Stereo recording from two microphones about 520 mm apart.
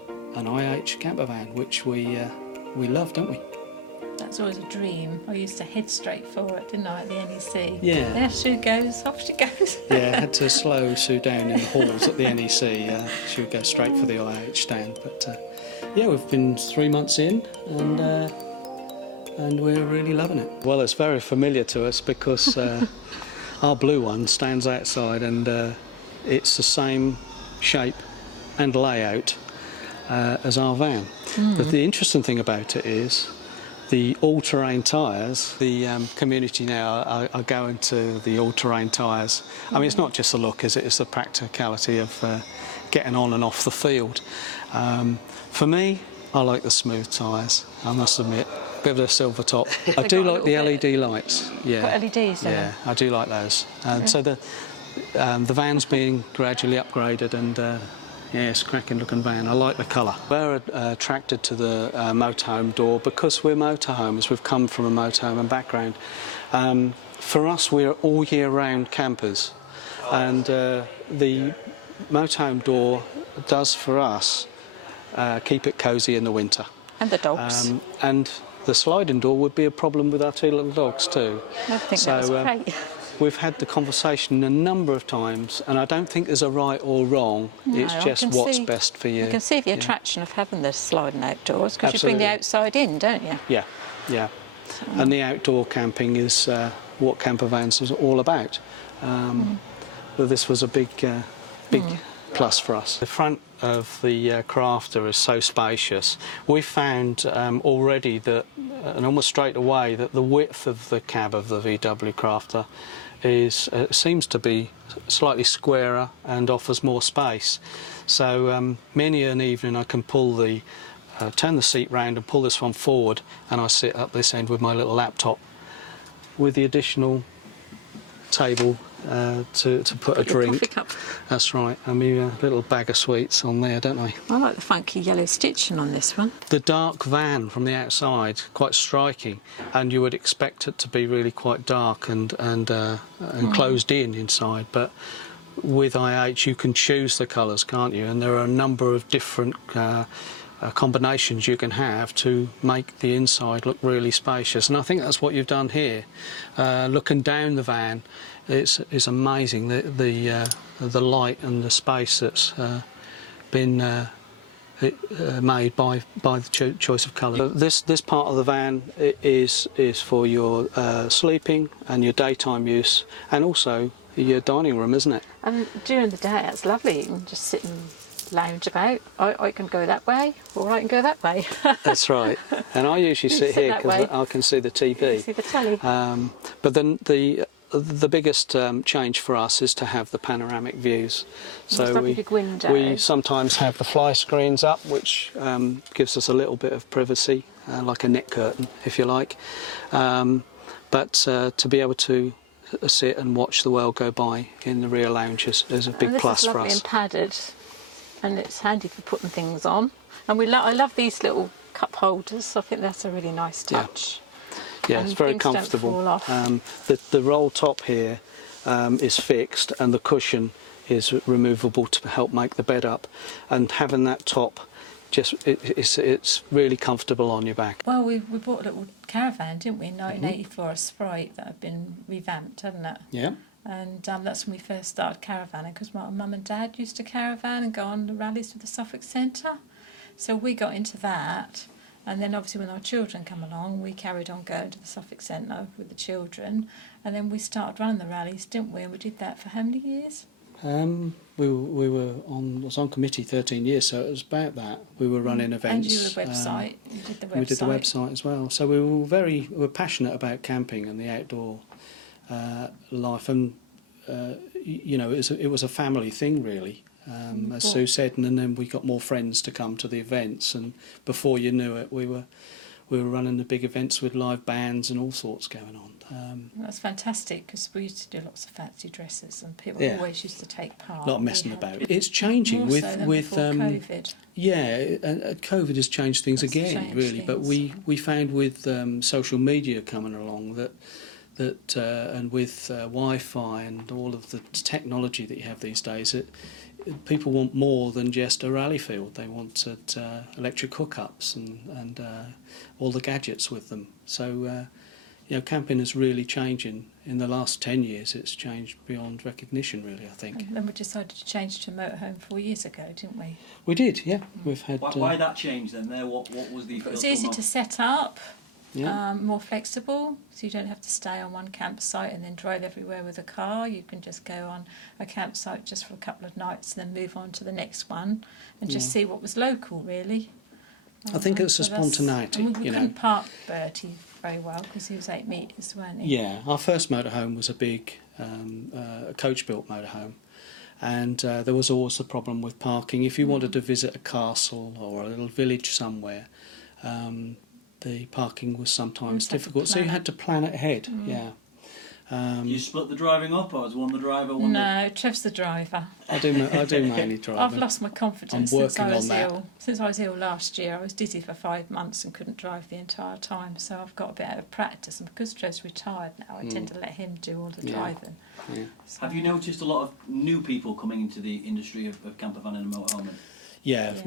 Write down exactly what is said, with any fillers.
an I H camper van, which we uh, we love, don't we? That's always a dream. I used to head straight for it, didn't I, at the N E C? Yeah. There Sue goes, off she goes. Yeah, I had to slow Sue down in the halls at the N E C. Uh, she would go straight for the I H stand. But uh, yeah, we've been three months in, and uh, and we're really loving it. Well, it's very familiar to us because uh, our blue one stands outside, and uh, it's the same shape and layout uh, as our van. Mm. But the interesting thing about it is the all-terrain tyres. The um, community now are, are going to the all-terrain tyres. I mean, it's not just the look, is it? It's the practicality of uh, getting on and off the field. Um, for me, I like the smooth tyres, I must admit. Bit of a silver top. I do like the L E D lights. Yeah. Got L E Ds there? Yeah, I do like those. Uh, yeah. So the um, the van's being gradually upgraded, and uh, yeah, it's a cracking looking van. I like the colour. We're uh, attracted to the uh, motorhome door because we're motorhomes. We've come from a motorhome and background. Um, for us, we're all year round campers, and uh, the motorhome door does for us uh, keep it cosy in the winter. And the dogs. Um, and the sliding door would be a problem with our two little dogs too. I think so, that's uh, great. We've had the conversation a number of times, and I don't think there's a right or wrong. No, it's just what's see, best for you. You can see the yeah. attraction of having the sliding outdoors, because you bring the outside in, don't you? Yeah, yeah. So, and the outdoor camping is uh, what camper vans is all about. Um, mm. But this was a big, uh, big mm. plus for us. The front of the uh, Crafter is so spacious. We found um, already that, and almost straight away, that the width of the cab of the V W Crafter is uh, seems to be slightly squarer and offers more space. So um, many an evening I can pull the, uh, turn the seat round and pull this one forward, and I sit up this end with my little laptop, with the additional table uh, to, to put, put a drink. Cup. That's right. I mean, a little bag of sweets on there, don't I? I like the funky yellow stitching on this one. The dark van from the outside, quite striking, and you would expect it to be really quite dark and and, uh, and mm. closed in inside, but with I H you can choose the colours, can't you? And there are a number of different uh, Uh, combinations you can have to make the inside look really spacious, and I think that's what you've done here. Uh, looking down the van, it's, it's amazing the the, uh, the light and the space that's uh, been uh, it, uh, made by by the cho choice of colour. This this part of the van is is for your uh, sleeping and your daytime use, and also your dining room, isn't it? And during the day, it's lovely. You can just sit and lounge about. I, I can go that way, or I can go that way. That's right. And I usually sit, sit here because I can see the T V. You can see the telly. Um, but then the the biggest um, change for us is to have the panoramic views. So it's like we, a big window. We sometimes have the fly screens up, which um, gives us a little bit of privacy, uh, like a net curtain, if you like. Um, but uh, to be able to sit and watch the world go by in the rear lounge is, is a big plus for us. This is lovely and padded, and it's handy for putting things on. And we lo I love these little cup holders. I think that's a really nice touch. Yeah, yeah, it's very comfortable. Um, the, the roll top here um, is fixed, and the cushion is removable to help make the bed up. And having that top, just it, it's it's really comfortable on your back. Well, we we bought a little caravan, didn't we, in nineteen eighty-four, mm-hmm. a Sprite that had been revamped, hadn't it? Yeah. And um, that's when we first started caravanning, because my mum and dad used to caravan and go on the rallies with the Suffolk Centre. So we got into that, and then obviously when our children come along, we carried on going to the Suffolk Centre with the children, and then we started running the rallies, didn't we? And we did that for how many years? Um, we we were on I was on committee thirteen years, so it was about that. We were running events. And you did the website. Um, you did the website. We did the website as well. So we were very we were passionate about camping and the outdoor uh, life, and uh, you know it was a, it was a family thing really. Um, as Sue said, and then we got more friends to come to the events, and before you knew it, we were we were running the big events with live bands and all sorts going on. Um, That's fantastic, because we used to do lots of fancy dresses, and people yeah. always used to take part. A lot of messing about. It's changing with so with um, COVID. Yeah, uh, COVID has changed things That's again, changed really. Things. But we we found with um, social media coming along that. That uh, and with uh, Wi-Fi and all of the technology that you have these days, it, it, people want more than just a rally field. They wanted uh, electric hookups and and uh, all the gadgets with them. So uh, you know, camping is really changing. In the last ten years, it's changed beyond recognition, really. I think. And then we decided to change to a motorhome four years ago, didn't we? We did, yeah. We've had. Why, uh, why that change then? There, what what was the? It was easy to set up. Yeah. Um, more flexible, so you don't have to stay on one campsite and then drive everywhere with a car. You can just go on a campsite just for a couple of nights and then move on to the next one and just yeah. see what was local, really. I um, think it's a spontaneity. And we, we you couldn't know. park Bertie very well because he was eight metres, weren't he? Yeah, our first motorhome was a big um, uh, coach-built motorhome. And uh, there was always a problem with parking. If you mm. wanted to visit a castle or a little village somewhere, um, the parking was sometimes difficult, so you had to plan it ahead. Mm. Yeah. Um, you split the driving up, or was one the driver? One no, the... Trev's the driver. I do. I do mainly driving. I've lost my confidence I'm since I was ill. Since I was ill last year, I was dizzy for five months and couldn't drive the entire time. So I've got a bit out of practice, and because Trev's retired now, I mm. tend to let him do all the driving. Yeah. Yeah. So. Have you noticed a lot of new people coming into the industry of, of camper van and motorhome? Yeah, yeah,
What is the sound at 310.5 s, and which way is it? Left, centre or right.
Speech, right.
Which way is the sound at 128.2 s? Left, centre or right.
Left.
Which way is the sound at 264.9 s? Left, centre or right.
Left.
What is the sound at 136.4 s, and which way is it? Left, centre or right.
Speech, left.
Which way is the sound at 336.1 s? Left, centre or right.
Centre.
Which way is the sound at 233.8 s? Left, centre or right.
Right.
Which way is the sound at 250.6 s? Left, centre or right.
Centre.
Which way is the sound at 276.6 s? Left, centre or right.
Right.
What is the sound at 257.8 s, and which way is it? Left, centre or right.
Speech, left.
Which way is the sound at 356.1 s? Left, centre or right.
Centre.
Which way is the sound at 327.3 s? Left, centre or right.
Right.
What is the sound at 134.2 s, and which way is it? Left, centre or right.
Speech, right.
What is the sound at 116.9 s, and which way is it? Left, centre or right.
Speech, left.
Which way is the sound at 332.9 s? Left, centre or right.
Right.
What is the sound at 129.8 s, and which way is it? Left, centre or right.
Speech, left.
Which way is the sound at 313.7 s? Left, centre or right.
Centre.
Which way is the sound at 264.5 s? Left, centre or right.
Left.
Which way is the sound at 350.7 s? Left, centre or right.
Centre.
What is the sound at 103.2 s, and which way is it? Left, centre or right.
Speech, left.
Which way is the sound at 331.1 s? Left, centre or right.
Left.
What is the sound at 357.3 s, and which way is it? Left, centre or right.
Speech, right.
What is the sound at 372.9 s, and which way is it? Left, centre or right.
Speech, left.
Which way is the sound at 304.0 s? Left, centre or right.
Left.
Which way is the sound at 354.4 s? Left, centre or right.
Right.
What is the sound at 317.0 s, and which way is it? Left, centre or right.
Speech, right.